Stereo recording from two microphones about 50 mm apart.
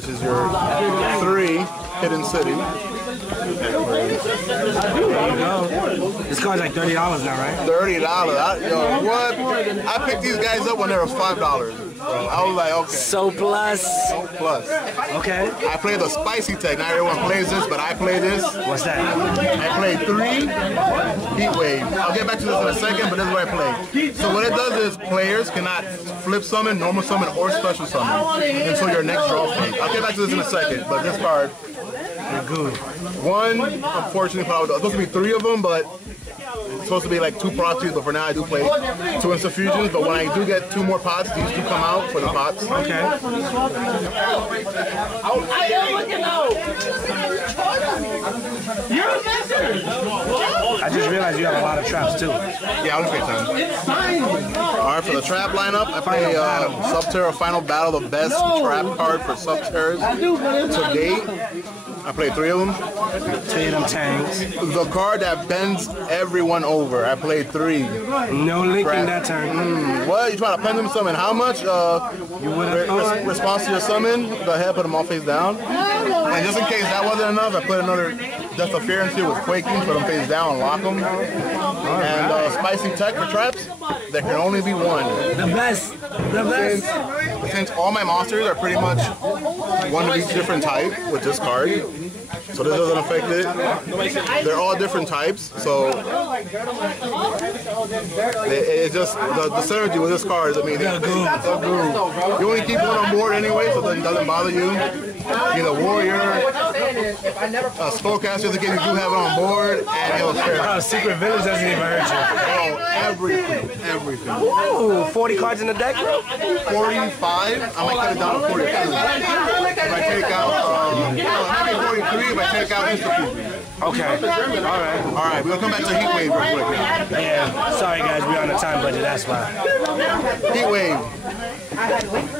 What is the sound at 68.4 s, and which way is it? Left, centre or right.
Speech, centre.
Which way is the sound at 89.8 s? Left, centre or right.
Centre.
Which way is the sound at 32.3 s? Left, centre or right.
Centre.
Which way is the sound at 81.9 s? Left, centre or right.
Centre.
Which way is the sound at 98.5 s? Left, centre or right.
Centre.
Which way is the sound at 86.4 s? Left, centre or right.
Centre.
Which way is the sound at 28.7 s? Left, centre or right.
Centre.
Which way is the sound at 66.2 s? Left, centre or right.
Centre.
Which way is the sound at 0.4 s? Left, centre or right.
Centre.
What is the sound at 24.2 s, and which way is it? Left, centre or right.
A man's voice, centre.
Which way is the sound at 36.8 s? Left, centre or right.
Left.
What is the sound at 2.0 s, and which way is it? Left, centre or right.
Speech, centre.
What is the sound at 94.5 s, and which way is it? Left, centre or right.
Speech, centre.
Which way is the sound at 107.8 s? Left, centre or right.
Centre.